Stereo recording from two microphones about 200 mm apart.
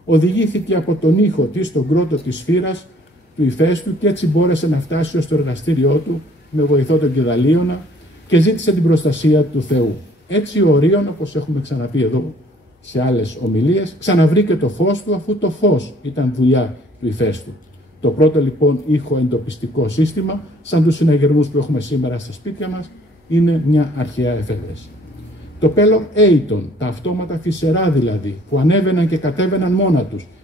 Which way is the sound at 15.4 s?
65° left (ahead or behind).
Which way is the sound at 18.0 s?
70° left (ahead or behind).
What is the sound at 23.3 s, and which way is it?
Speech, 65° left (ahead or behind).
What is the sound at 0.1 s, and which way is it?
Speech, 65° left (ahead or behind).